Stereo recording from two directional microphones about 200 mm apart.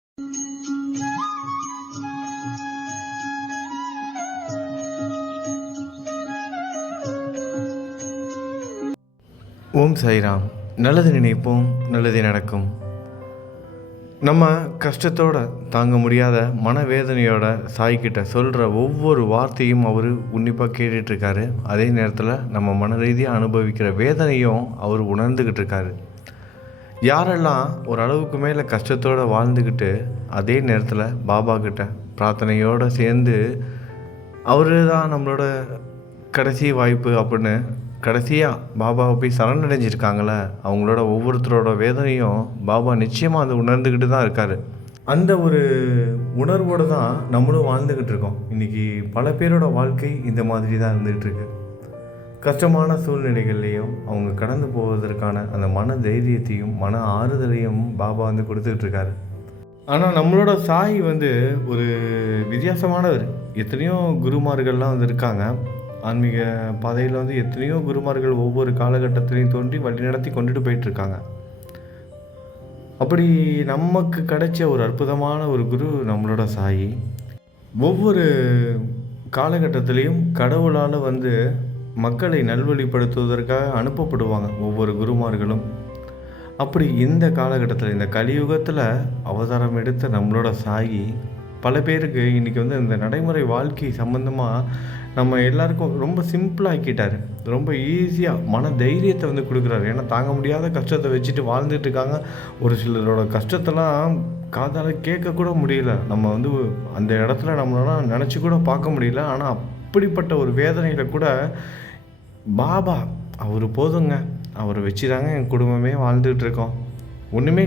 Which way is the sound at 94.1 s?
5° left (ahead or behind).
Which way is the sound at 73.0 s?
15° left (ahead or behind).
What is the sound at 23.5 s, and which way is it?
Speech, 5° left (ahead or behind).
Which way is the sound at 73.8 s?
5° left (ahead or behind).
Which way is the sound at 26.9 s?
5° left (ahead or behind).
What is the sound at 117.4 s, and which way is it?
Speech, 10° left (ahead or behind).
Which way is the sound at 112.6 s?
10° left (ahead or behind).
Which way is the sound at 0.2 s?
Centre (ahead or behind).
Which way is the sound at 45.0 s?
15° left (ahead or behind).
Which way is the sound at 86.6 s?
5° left (ahead or behind).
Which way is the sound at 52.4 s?
15° left (ahead or behind).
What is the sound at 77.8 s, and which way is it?
Speech, 15° left (ahead or behind).